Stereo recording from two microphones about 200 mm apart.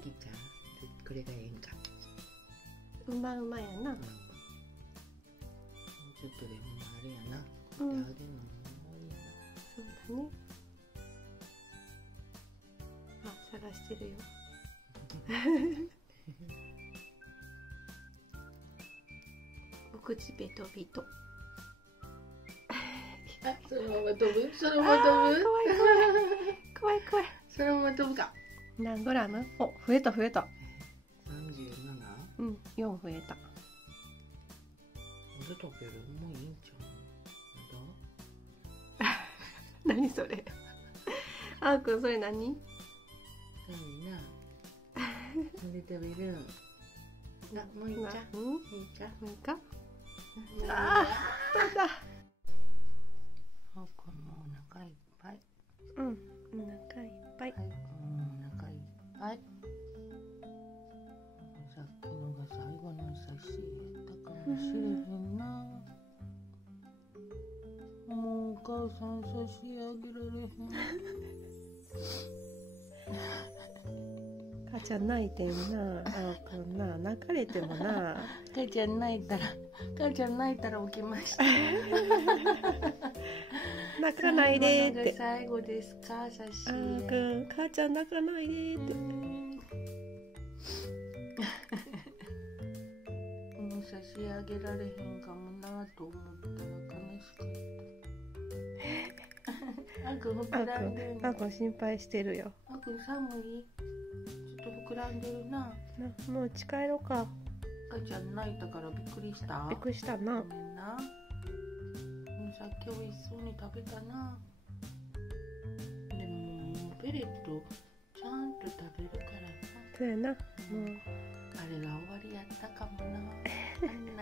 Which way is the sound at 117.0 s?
25° right (ahead or behind).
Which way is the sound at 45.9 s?
50° right (ahead or behind).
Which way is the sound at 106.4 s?
15° right (ahead or behind).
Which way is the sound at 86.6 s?
25° right (ahead or behind).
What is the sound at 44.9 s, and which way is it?
Music, 5° right (ahead or behind).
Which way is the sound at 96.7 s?
Centre (ahead or behind).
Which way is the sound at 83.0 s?
15° left (ahead or behind).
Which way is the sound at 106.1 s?
Centre (ahead or behind).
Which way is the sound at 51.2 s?
55° right (ahead or behind).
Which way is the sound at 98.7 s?
15° right (ahead or behind).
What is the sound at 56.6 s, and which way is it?
Music, 5° right (ahead or behind).